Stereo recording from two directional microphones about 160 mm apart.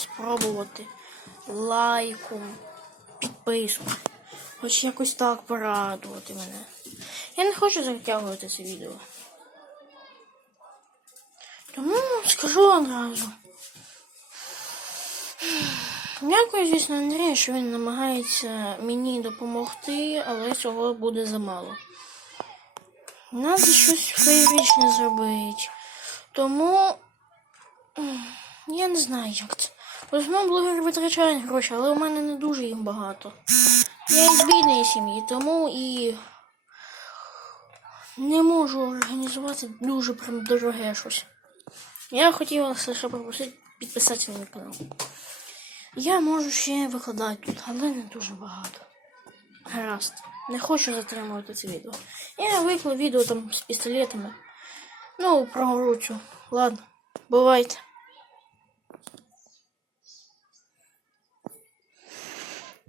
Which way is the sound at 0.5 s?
15° right (ahead or behind).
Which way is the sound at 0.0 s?
5° right (ahead or behind).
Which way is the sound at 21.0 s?
10° right (ahead or behind).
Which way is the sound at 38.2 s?
20° right (ahead or behind).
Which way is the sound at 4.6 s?
30° right (ahead or behind).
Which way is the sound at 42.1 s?
10° right (ahead or behind).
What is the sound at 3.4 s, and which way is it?
Speech, 15° right (ahead or behind).